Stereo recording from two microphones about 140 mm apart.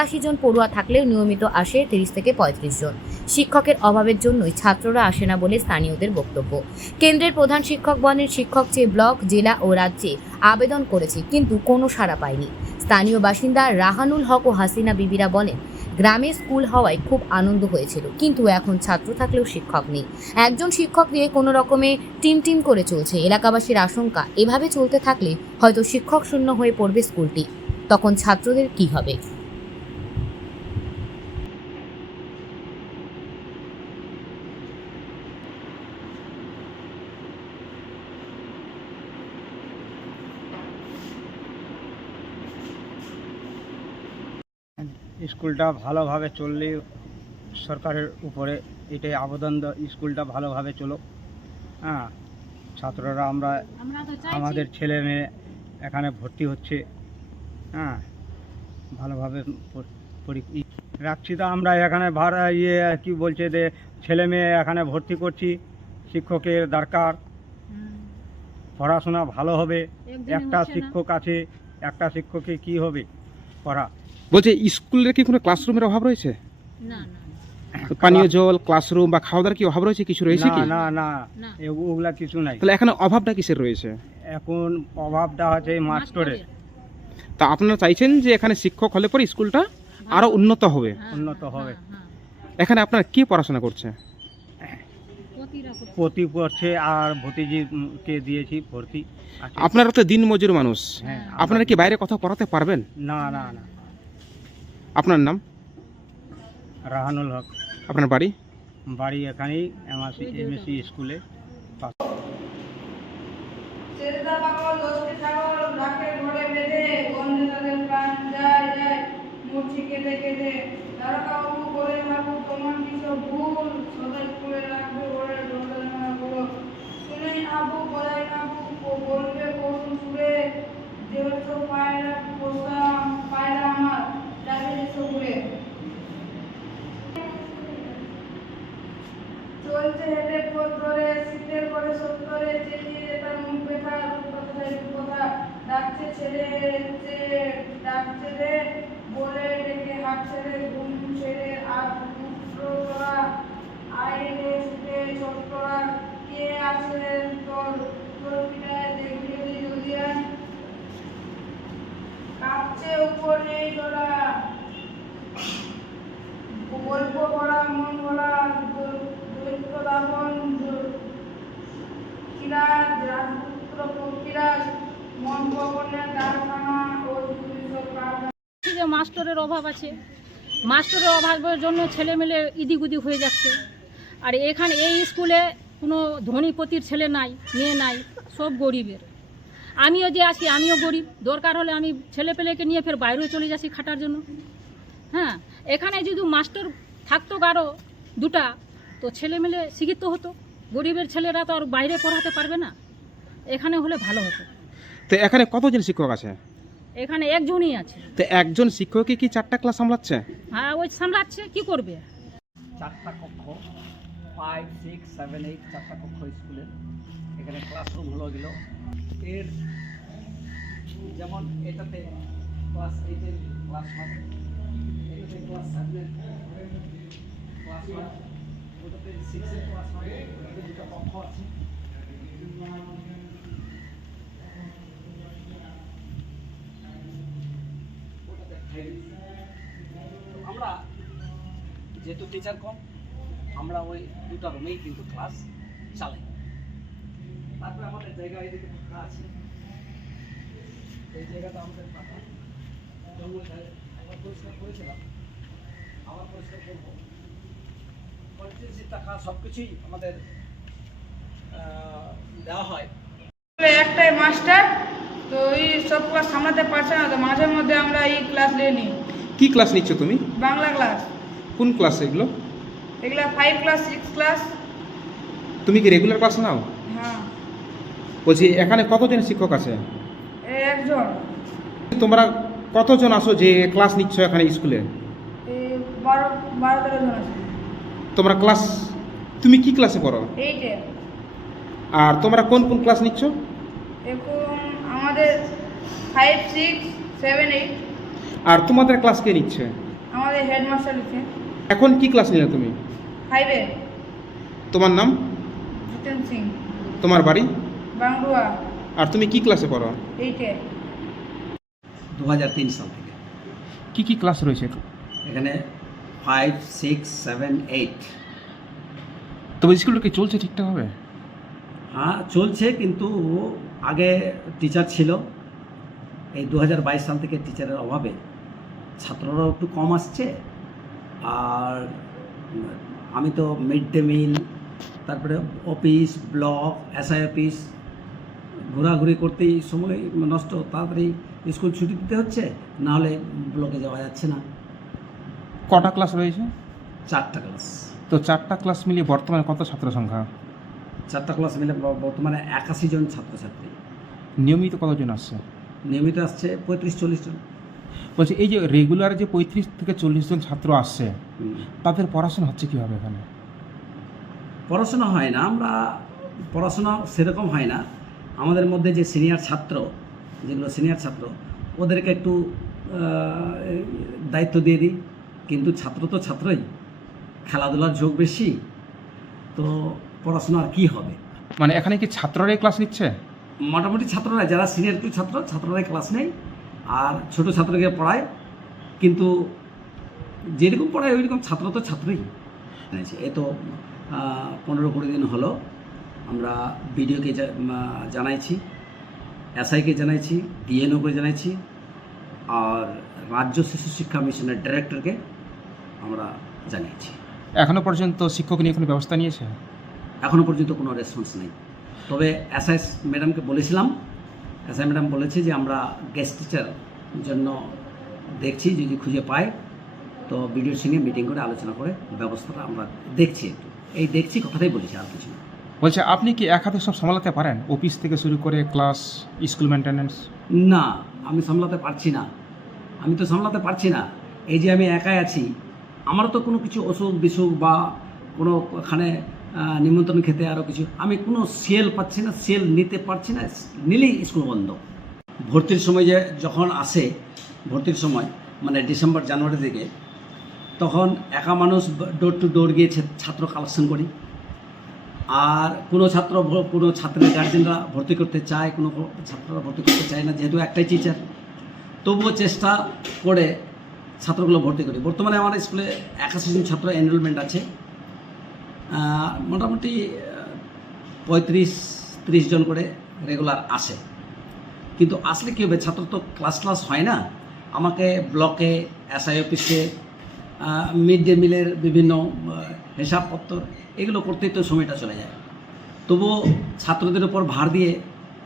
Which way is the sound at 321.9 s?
15° right (ahead or behind).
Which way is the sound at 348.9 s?
15° right (ahead or behind).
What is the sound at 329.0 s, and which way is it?
Speech, 20° right (ahead or behind).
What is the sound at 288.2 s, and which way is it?
A man's voice, 10° left (ahead or behind).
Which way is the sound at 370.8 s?
20° right (ahead or behind).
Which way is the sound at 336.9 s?
15° right (ahead or behind).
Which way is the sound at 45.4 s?
30° right (ahead or behind).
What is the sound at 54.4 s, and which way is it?
A man's voice, 10° right (ahead or behind).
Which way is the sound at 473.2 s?
10° right (ahead or behind).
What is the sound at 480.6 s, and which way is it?
A man's voice, 10° right (ahead or behind).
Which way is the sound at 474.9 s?
10° right (ahead or behind).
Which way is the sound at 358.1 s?
15° right (ahead or behind).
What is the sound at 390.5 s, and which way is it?
Speech, 10° right (ahead or behind).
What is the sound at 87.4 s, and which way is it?
Speech, 5° right (ahead or behind).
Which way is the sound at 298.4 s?
10° left (ahead or behind).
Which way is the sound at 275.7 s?
5° left (ahead or behind).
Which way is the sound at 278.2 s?
10° left (ahead or behind).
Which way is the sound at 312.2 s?
10° right (ahead or behind).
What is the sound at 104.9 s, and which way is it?
A man's voice, 5° right (ahead or behind).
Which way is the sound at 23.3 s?
Centre (ahead or behind).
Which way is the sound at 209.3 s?
Centre (ahead or behind).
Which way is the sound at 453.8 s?
15° right (ahead or behind).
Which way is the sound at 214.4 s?
20° right (ahead or behind).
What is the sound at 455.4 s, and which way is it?
A man's voice, 15° right (ahead or behind).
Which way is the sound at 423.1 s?
10° right (ahead or behind).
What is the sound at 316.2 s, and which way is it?
Speech, 15° right (ahead or behind).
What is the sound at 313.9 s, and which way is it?
Speech, 5° right (ahead or behind).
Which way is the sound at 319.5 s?
15° right (ahead or behind).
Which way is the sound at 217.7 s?
15° right (ahead or behind).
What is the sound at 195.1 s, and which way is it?
Speech, 30° right (ahead or behind).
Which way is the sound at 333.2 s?
15° right (ahead or behind).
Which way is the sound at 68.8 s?
20° right (ahead or behind).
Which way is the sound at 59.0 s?
15° right (ahead or behind).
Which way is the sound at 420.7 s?
10° right (ahead or behind).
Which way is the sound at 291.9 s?
5° left (ahead or behind).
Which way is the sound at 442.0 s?
10° right (ahead or behind).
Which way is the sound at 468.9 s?
15° right (ahead or behind).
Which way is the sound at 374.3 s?
15° right (ahead or behind).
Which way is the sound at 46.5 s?
30° right (ahead or behind).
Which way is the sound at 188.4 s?
35° right (ahead or behind).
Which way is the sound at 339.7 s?
40° right (ahead or behind).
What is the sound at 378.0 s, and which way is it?
A man's voice, 25° right (ahead or behind).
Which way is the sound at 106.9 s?
15° right (ahead or behind).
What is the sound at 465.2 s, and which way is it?
A man's voice, 15° right (ahead or behind).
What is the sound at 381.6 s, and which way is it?
Speech, centre (ahead or behind).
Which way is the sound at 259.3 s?
20° right (ahead or behind).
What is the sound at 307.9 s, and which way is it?
Speech, 10° right (ahead or behind).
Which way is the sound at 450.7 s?
10° right (ahead or behind).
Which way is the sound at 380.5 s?
20° right (ahead or behind).